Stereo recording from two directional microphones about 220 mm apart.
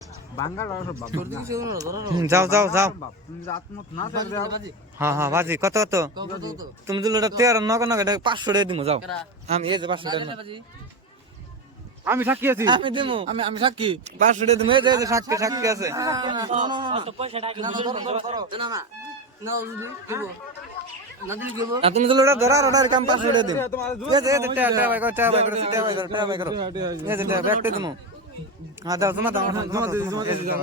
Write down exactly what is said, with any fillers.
যাও যাও যাও হ্যাঁ হ্যাঁ বাজি কত কত তুমি যদি তেরো নগদ নগদ পাঁচশো টাকা দিব যাও আমি এই যে পাঁচশো টাকা আমি সাক্ষী আছি আমি দেবো আমি আমি সাক্ষী পাঁচশো টাকা দেবো এই যে সাক্ষী সাক্ষী আছে তুমি তো লোটা ধরা রোডার কাম পাঁচশো টাকা দিন এই যে এই যে টাকা বাই করো টাকা বাই করো টাকা বাই করো টাকা বাই করো এই যে ব্যাগটা দেবো হ্যাঁ দাও জমা দাও জমা দাও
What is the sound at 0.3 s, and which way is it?
Speech, 15° left (ahead or behind).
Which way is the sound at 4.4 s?
15° right (ahead or behind).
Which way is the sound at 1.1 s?
10° right (ahead or behind).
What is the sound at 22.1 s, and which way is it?
A man's voice, 15° right (ahead or behind).